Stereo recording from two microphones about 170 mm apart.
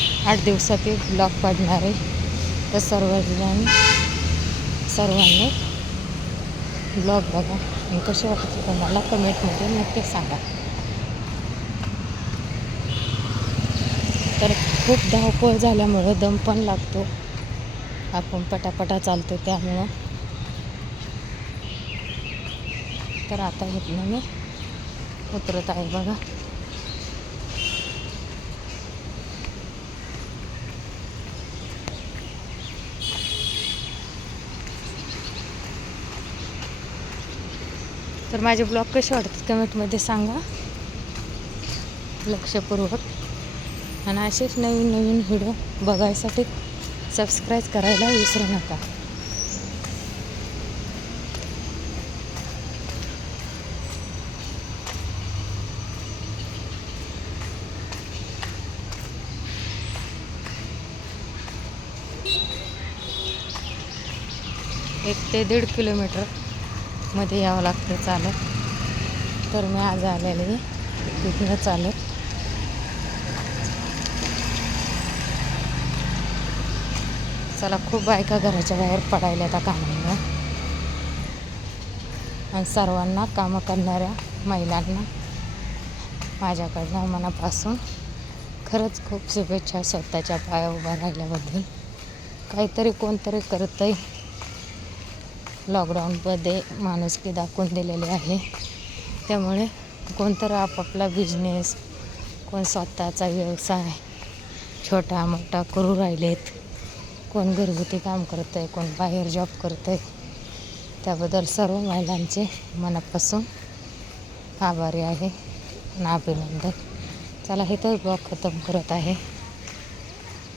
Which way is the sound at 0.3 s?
15° right (ahead or behind).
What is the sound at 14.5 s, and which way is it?
Vehicle, 65° right (ahead or behind).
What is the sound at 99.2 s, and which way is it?
A woman's voice, 5° right (ahead or behind).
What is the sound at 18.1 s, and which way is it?
Speech, 20° right (ahead or behind).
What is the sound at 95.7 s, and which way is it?
Speech, 20° right (ahead or behind).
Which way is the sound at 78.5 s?
25° right (ahead or behind).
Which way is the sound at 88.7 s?
15° right (ahead or behind).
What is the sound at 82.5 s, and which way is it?
A woman's voice, 30° right (ahead or behind).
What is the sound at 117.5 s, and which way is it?
Speech, 30° right (ahead or behind).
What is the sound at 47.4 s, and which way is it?
A woman's voice, 20° right (ahead or behind).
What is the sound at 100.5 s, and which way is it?
Speech, 10° right (ahead or behind).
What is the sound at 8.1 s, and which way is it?
Speech, 30° right (ahead or behind).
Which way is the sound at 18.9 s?
35° right (ahead or behind).